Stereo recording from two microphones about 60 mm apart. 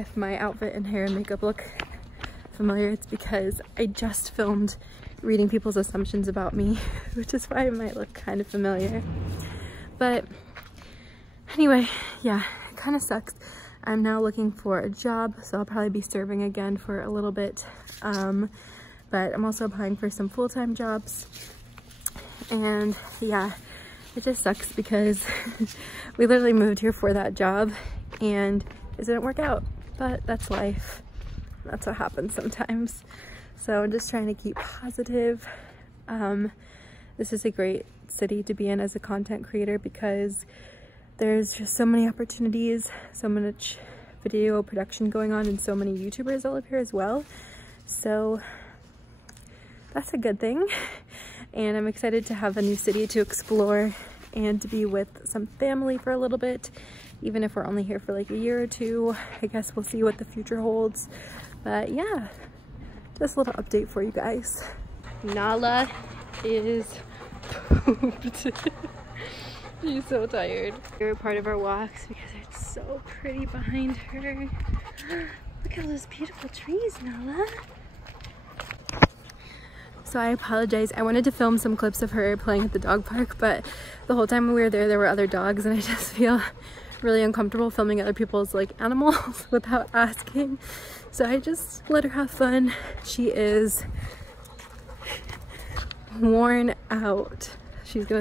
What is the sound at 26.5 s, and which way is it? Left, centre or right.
Speech, left.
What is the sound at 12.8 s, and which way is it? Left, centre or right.
A woman's voice, left.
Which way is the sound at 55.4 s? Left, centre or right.
Left.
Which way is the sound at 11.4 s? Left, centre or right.
Centre.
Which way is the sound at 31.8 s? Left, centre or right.
Left.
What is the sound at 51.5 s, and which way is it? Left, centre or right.
Speech, centre.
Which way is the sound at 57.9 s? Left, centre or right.
Left.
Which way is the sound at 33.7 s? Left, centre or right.
Left.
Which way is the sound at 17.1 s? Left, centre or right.
Left.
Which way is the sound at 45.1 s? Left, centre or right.
Centre.